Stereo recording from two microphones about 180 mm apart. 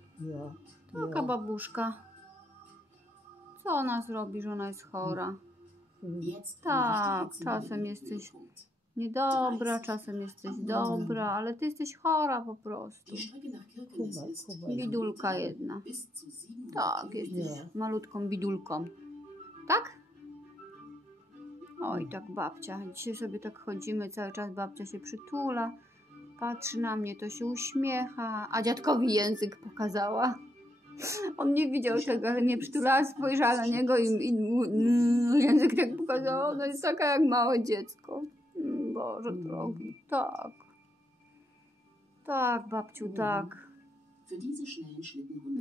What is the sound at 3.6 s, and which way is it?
Speech, 10° right (ahead or behind).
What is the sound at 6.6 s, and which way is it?
Speech, 15° right (ahead or behind).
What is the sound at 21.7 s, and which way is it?
Speech, 10° right (ahead or behind).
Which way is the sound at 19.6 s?
15° right (ahead or behind).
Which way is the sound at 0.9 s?
10° right (ahead or behind).